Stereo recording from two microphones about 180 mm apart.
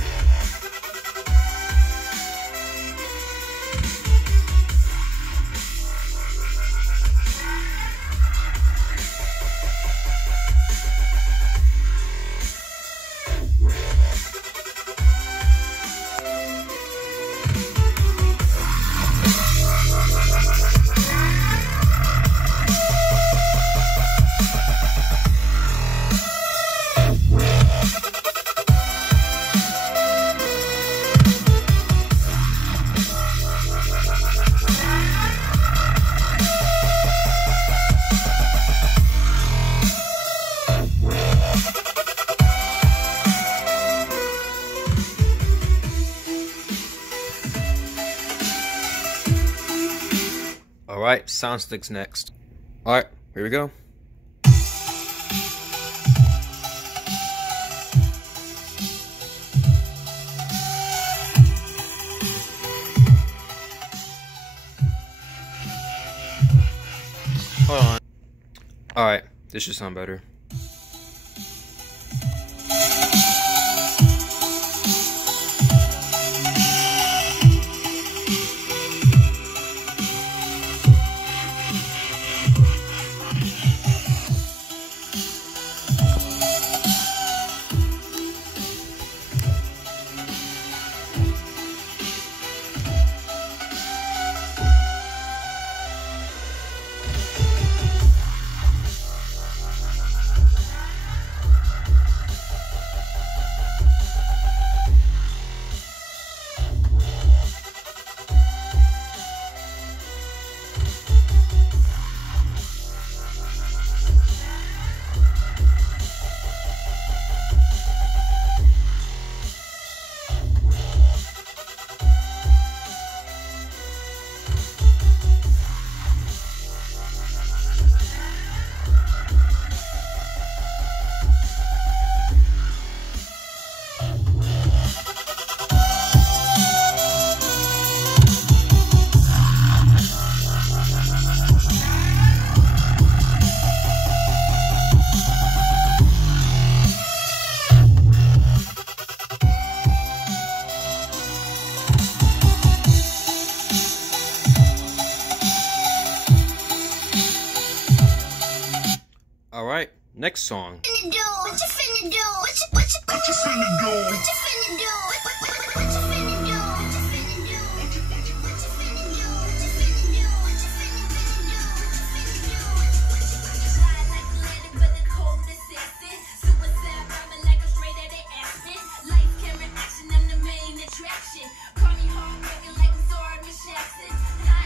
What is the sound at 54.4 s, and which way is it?
Music, 5° left (ahead or behind).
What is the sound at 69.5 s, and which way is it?
Speech, centre (ahead or behind).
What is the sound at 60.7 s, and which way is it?
Music, centre (ahead or behind).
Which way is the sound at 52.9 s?
Centre (ahead or behind).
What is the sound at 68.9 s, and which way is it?
Speech, centre (ahead or behind).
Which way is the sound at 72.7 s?
35° right (ahead or behind).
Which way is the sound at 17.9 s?
10° right (ahead or behind).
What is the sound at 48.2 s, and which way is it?
Music, centre (ahead or behind).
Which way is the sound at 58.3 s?
25° right (ahead or behind).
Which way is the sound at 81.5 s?
45° right (ahead or behind).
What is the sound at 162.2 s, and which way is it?
Music, 10° left (ahead or behind).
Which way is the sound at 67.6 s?
Centre (ahead or behind).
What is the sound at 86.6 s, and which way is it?
Music, 25° right (ahead or behind).